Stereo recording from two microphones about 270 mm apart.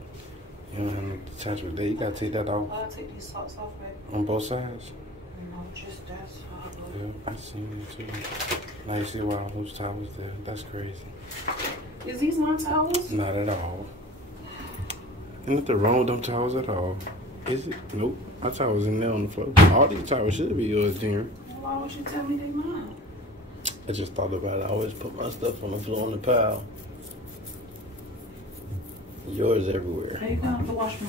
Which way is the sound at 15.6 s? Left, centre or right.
Right.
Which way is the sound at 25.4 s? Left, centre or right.
Right.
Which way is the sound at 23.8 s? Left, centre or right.
Right.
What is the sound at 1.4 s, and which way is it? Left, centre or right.
Speech, right.